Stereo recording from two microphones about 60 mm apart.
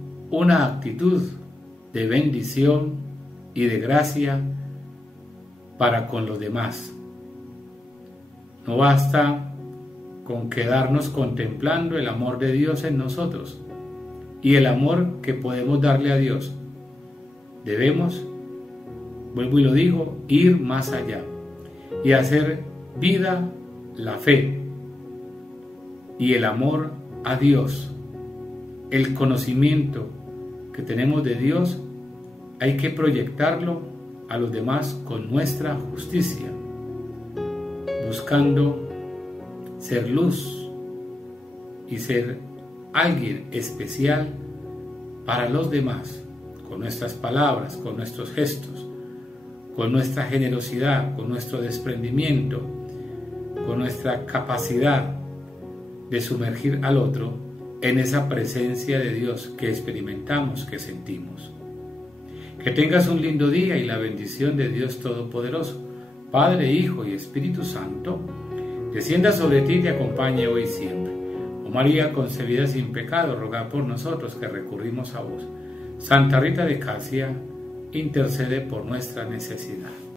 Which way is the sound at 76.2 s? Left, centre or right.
Centre.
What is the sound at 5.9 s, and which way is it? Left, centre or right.
Speech, centre.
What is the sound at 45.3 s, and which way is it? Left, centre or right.
Speech, centre.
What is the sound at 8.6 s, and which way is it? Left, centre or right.
Speech, centre.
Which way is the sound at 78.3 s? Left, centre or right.
Centre.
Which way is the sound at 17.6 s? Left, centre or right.
Centre.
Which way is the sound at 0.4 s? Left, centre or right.
Centre.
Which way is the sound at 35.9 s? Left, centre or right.
Centre.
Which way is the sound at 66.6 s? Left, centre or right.
Centre.